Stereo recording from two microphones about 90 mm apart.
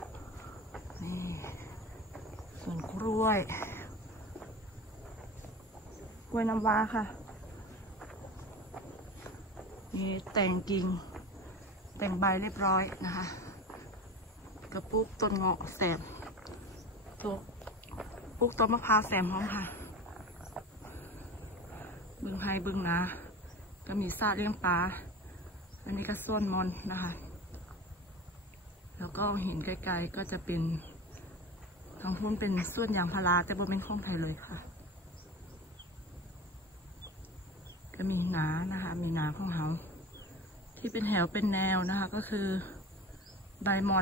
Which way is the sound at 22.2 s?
25° left (ahead or behind).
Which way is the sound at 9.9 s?
55° left (ahead or behind).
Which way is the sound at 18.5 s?
30° left (ahead or behind).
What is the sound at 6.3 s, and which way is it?
Speech, 20° left (ahead or behind).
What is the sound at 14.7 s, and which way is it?
Speech, 40° left (ahead or behind).